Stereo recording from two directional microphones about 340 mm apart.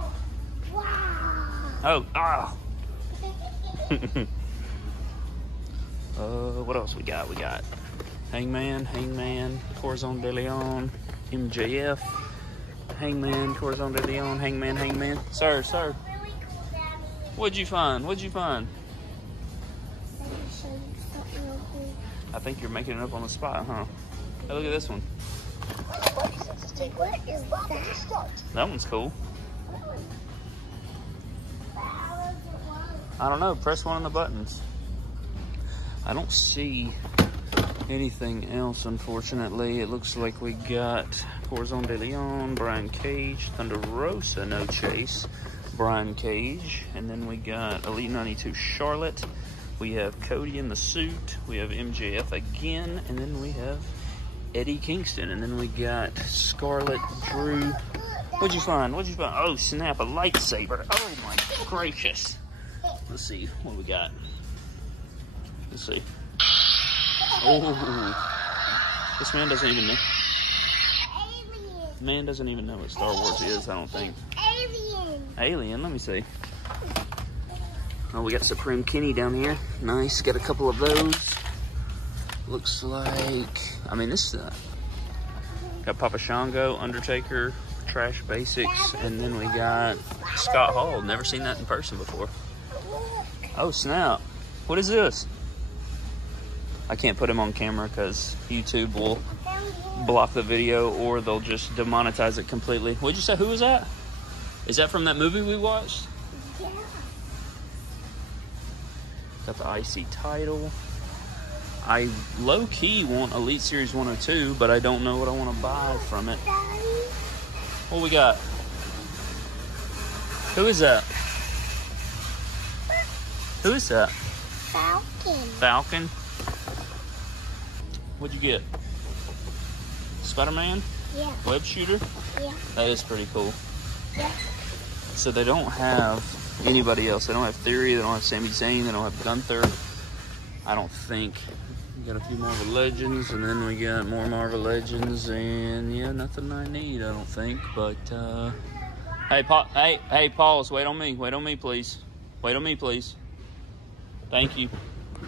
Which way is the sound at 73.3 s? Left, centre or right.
Centre.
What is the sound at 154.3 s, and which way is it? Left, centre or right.
Speech, centre.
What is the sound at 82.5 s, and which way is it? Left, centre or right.
Speech, centre.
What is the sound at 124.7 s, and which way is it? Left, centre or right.
A child's voice, right.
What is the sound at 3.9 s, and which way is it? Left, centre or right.
Speech, centre.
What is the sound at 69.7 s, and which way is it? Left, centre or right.
Speech, left.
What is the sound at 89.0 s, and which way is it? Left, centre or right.
Speech, centre.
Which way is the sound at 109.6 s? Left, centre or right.
Centre.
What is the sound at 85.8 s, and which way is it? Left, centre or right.
Speech, centre.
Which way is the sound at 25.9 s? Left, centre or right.
Centre.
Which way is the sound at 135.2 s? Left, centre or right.
Centre.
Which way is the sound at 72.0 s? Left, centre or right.
Centre.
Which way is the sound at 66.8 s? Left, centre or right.
Centre.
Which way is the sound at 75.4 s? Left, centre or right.
Centre.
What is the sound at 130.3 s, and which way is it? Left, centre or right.
Speech, centre.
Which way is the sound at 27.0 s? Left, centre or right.
Right.